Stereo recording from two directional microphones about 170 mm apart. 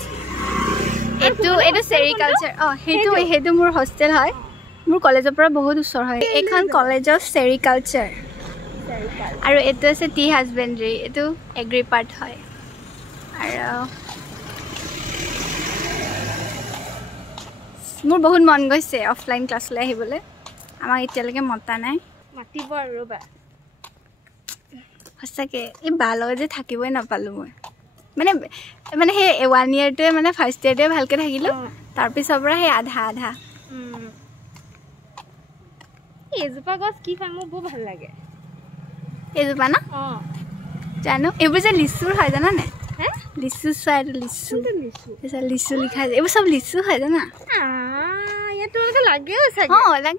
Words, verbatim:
এটো এটো সেৰিকালচাৰ অ হেতু হেতু মোৰ হোষ্টেল হয় মোৰ কলেজৰ পৰা বহুত উছৰ হয় এখন কলেজ অফ সেৰিকালচাৰ আৰু এটো আছে টি হাজবেণ্ডৰী এটো এগ্ৰি পাৰ্ট হয় আৰু মোৰ বহুত মন গৈছে অফলাইন ক্লাছলৈ আহিবলৈ আমাক এতিয়ালৈকে মতা নাই মাতিব আৰু ৰবা সঁচাকে এই বালক যে থাকিবই নাপালো মই মানে মানে সেই ওৱান ইয়াৰটোৱে মানে ফাৰ্ষ্ট ইয়াৰটোৱে ভালকৈ থাকিলোঁ তাৰপিছৰ পৰা সেই আধা আধা এজোপা গছ কি হয় মোৰ বহুত ভাল লাগে এজোপা না অঁ জানো এইবোৰ যে লিচুৰ হয় জানানে হে লিচু চাই লিচু লিচু লিচু লিখা এইবোৰ চব লিচু হয় জানা ইয়াত তোমালোকে লাগেও চাগে অঁ লাগে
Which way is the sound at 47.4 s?
60° right (ahead or behind).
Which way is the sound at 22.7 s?
35° right (ahead or behind).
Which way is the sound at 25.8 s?
Centre (ahead or behind).